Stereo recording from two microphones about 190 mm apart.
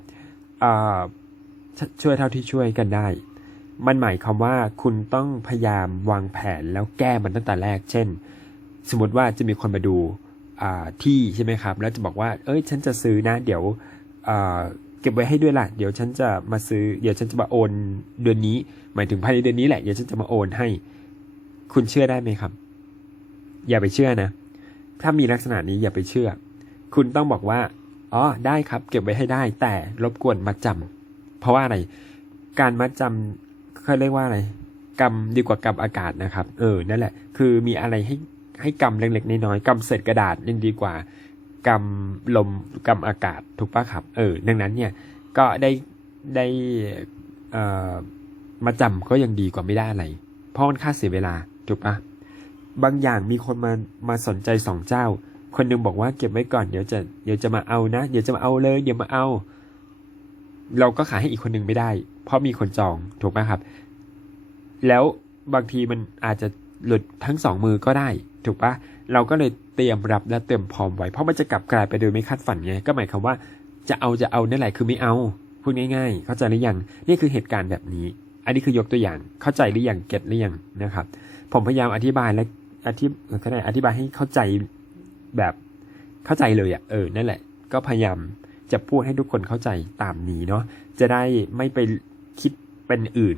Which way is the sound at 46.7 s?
5° right (ahead or behind).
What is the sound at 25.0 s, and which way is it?
A man's voice, 15° right (ahead or behind).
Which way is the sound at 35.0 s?
5° right (ahead or behind).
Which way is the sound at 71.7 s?
5° left (ahead or behind).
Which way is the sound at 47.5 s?
15° right (ahead or behind).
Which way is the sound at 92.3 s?
15° right (ahead or behind).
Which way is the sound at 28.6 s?
Centre (ahead or behind).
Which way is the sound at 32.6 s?
10° right (ahead or behind).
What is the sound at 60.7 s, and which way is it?
Speech, 10° right (ahead or behind).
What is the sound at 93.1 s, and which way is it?
Speech, centre (ahead or behind).